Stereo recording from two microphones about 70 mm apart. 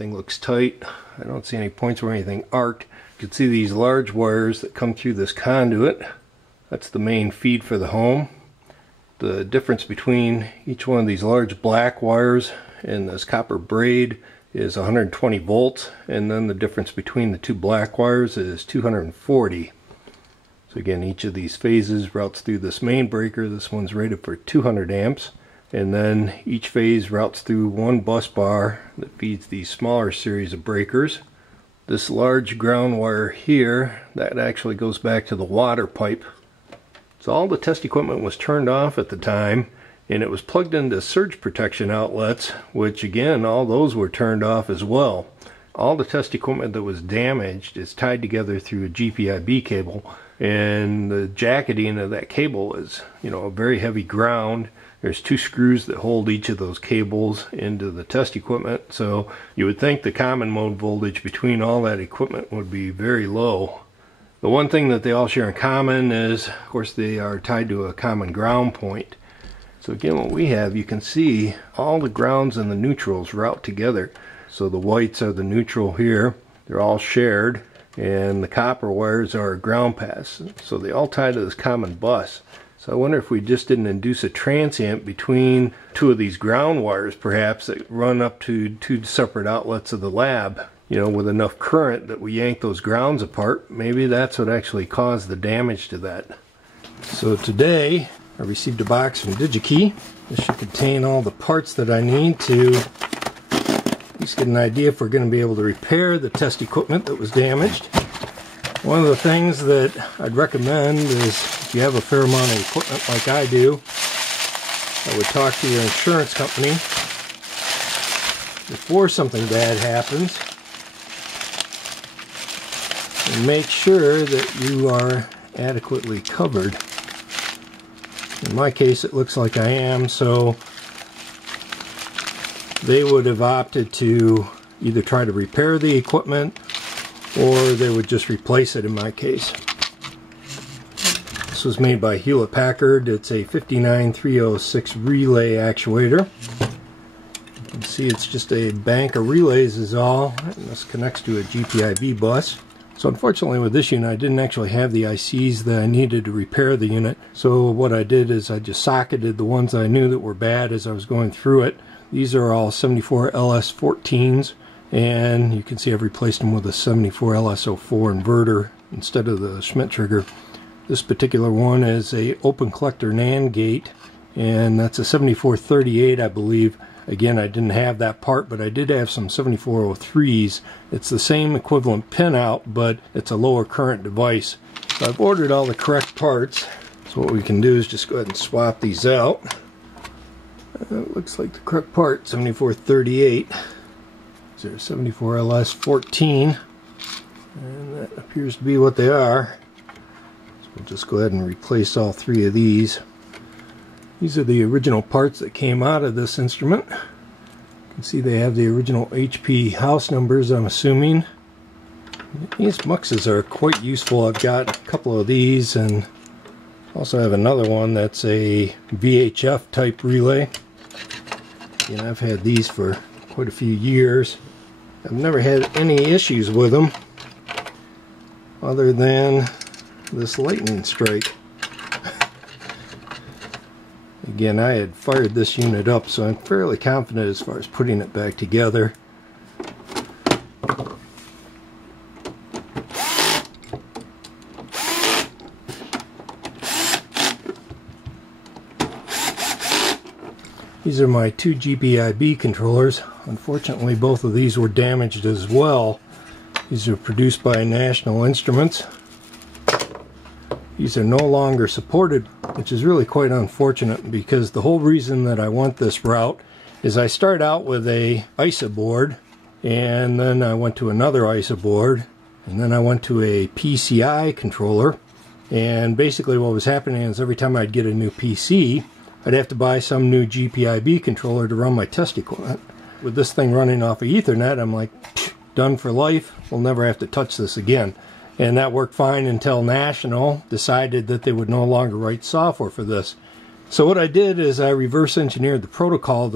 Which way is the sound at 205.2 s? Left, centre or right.
Left.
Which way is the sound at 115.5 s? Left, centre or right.
Centre.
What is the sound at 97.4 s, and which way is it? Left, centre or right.
Speech, left.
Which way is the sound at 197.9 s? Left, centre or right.
Left.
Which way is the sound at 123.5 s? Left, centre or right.
Left.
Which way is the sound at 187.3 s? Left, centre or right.
Left.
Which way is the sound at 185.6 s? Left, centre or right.
Centre.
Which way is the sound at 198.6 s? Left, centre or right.
Left.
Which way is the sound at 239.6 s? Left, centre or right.
Centre.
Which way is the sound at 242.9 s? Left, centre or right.
Centre.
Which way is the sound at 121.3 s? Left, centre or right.
Centre.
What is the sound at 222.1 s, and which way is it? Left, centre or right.
Speech, left.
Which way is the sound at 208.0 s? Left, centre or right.
Left.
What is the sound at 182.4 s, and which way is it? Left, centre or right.
Speech, left.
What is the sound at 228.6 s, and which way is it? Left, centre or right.
Speech, left.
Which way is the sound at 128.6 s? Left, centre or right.
Left.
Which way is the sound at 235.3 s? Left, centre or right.
Left.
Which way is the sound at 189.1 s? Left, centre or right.
Left.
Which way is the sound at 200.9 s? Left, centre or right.
Left.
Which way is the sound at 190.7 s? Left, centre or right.
Left.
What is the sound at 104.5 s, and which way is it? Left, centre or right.
Speech, left.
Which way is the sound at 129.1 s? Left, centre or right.
Left.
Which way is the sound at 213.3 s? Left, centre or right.
Left.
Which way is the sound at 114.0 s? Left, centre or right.
Centre.